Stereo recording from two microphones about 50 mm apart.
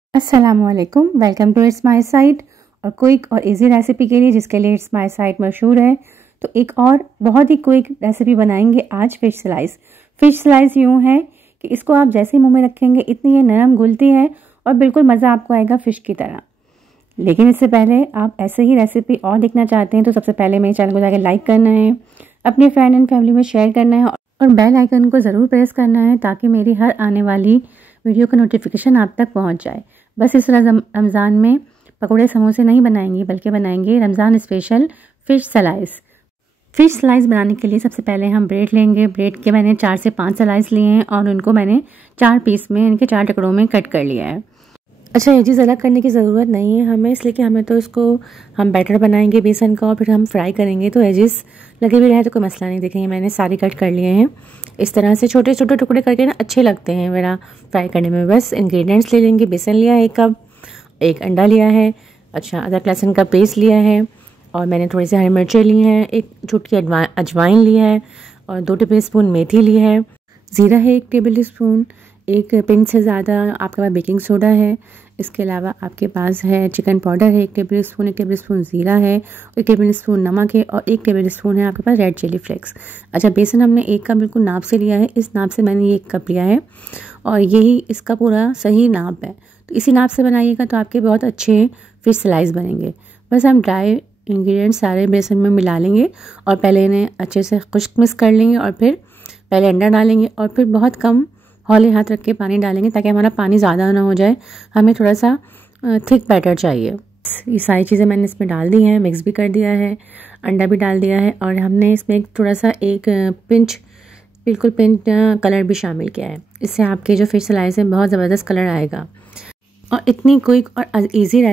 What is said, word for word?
अस्सलामुअलैकुम, welcome to it's my site. और quick और इजी रेसिपी के लिए जिसके लिए इट्स माय साइट मशहूर है, तो एक और बहुत ही क्विक रेसिपी बनाएंगे आज, फ़िश स्लाइस। फ़िश स्लाइस यूँ है कि इसको आप जैसे मुंह में रखेंगे इतनी ये नरम घुलती है और बिल्कुल मज़ा आपको आएगा फ़िश की तरह। लेकिन इससे पहले आप ऐसे ही रेसिपी और देखना चाहते हैं तो सबसे पहले मेरे चैनल को जाकर लाइक करना है, अपने फ्रेंड एंड फैमिली में शेयर करना है और बेल आइकन को ज़रूर प्रेस करना है ताकि मेरी हर आने वाली वीडियो का नोटिफिकेशन आप तक पहुंच जाए। बस इस रमज़ान में पकौड़े समोसे नहीं बनाएंगे बल्कि बनाएंगे Ramzan special fish slice. Fish slice बनाने के लिए सबसे पहले हम ब्रेड लेंगे। ब्रेड के मैंने चार से पाँच स्लाइस लिए हैं और उनको मैंने चार पीस में, इनके चार टुकड़ों में कट कर लिया है। अच्छा, ये चीज़ अलग करने की ज़रूरत नहीं है हमें, इसलिए कि हमें तो इसको हम बैटर बनाएंगे बेसन का और फिर हम फ्राई करेंगे, तो एजिस लगे भी रहे तो कोई मसला नहीं। देखेंगे मैंने सारे कट कर लिए हैं इस तरह से, छोटे छोटे टुकड़े करके ना अच्छे लगते हैं मेरा फ्राई करने में। बस इंग्रेडिएंट्स ले लेंगे। बेसन लिया है एक कप, एक अंडा लिया है, अच्छा अदरक लहसुन का पेस्ट लिया है और मैंने थोड़ी सी हरी मिर्चें ली हैं, एक चुटकी अजवाइन ली है और दो टेबल स्पून मेथी ली है, ज़ीरा है एक टेबल स्पून, एक पिंच से ज़्यादा आपके पास बेकिंग सोडा है, इसके अलावा आपके पास है चिकन पाउडर है एक टेबल स्पून, एक टेबल स्पून ज़ीरा है, एक टेबल स्पून नमक है और एक टेबल स्पून है आपके पास रेड चिली फ्लेक्स। अच्छा, बेसन हमने एक कप बिल्कुल नाप से लिया है, इस नाप से मैंने ये एक कप लिया है और यही इसका पूरा सही नाप है, तो इसी नाप से बनाइएगा तो आपके बहुत अच्छे फ़िश स्लाइस बनेंगे। बस हम ड्राई इंग्रेडिएंट्स सारे बेसन में मिला लेंगे और पहले इन्हें अच्छे से खुश्क मिक्स कर लेंगे और फिर पहले अंडा डालेंगे और फिर बहुत कम हौले हाथ रख के पानी डालेंगे ताकि हमारा पानी ज़्यादा ना हो जाए, हमें थोड़ा सा थिक बैटर चाहिए। ये सारी चीज़ें मैंने इसमें डाल दी हैं, मिक्स भी कर दिया है, अंडा भी डाल दिया है और हमने इसमें एक थोड़ा सा एक पिंच, बिल्कुल पिंच कलर भी शामिल किया है। इससे आपके जो फ़िश स्लाइस हैं बहुत ज़बरदस्त कलर आएगा। और इतनी क्विक और ईजी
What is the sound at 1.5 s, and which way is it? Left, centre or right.
Speech, right.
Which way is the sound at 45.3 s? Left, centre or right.
Right.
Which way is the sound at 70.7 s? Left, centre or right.
Right.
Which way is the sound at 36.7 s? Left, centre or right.
Right.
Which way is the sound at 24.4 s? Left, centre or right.
Right.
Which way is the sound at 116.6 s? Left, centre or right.
Centre.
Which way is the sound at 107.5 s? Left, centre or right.
Right.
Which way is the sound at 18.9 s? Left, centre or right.
Right.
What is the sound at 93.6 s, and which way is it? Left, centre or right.
Speech, centre.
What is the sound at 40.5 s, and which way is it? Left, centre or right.
A woman's voice, right.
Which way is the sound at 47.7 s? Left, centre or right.
Centre.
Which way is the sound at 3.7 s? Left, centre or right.
Right.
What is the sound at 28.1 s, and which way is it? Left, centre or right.
A woman's voice, right.